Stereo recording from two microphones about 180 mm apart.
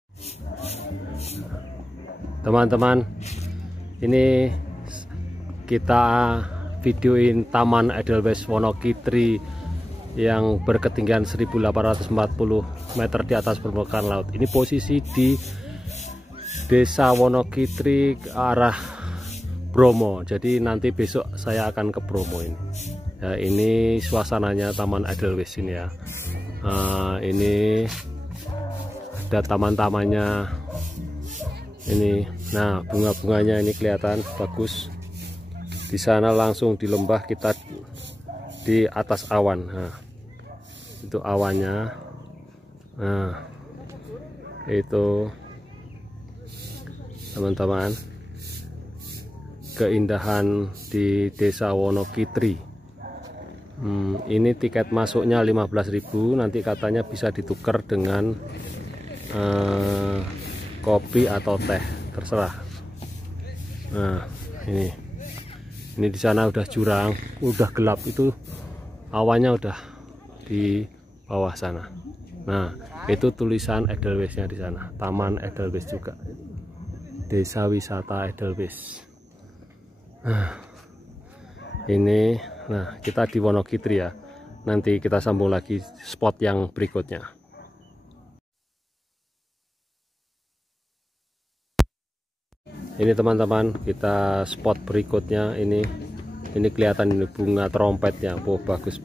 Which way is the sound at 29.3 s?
Centre (ahead or behind).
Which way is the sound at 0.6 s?
35° left (ahead or behind).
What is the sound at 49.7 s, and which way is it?
Speech, centre (ahead or behind).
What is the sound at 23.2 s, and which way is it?
Speech, 5° right (ahead or behind).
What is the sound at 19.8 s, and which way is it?
Speech, 5° right (ahead or behind).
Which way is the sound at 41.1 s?
Centre (ahead or behind).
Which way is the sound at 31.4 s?
Centre (ahead or behind).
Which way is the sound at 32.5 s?
Centre (ahead or behind).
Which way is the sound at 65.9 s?
5° right (ahead or behind).